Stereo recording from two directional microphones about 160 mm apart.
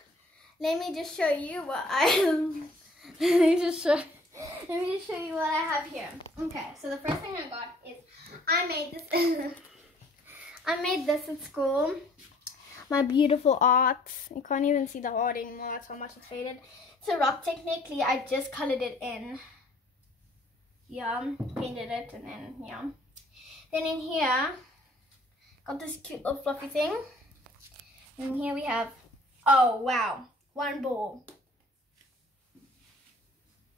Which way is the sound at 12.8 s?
25° left (ahead or behind).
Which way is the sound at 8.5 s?
80° right.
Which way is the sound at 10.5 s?
Centre (ahead or behind).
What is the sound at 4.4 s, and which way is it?
A child's voice, 20° right (ahead or behind).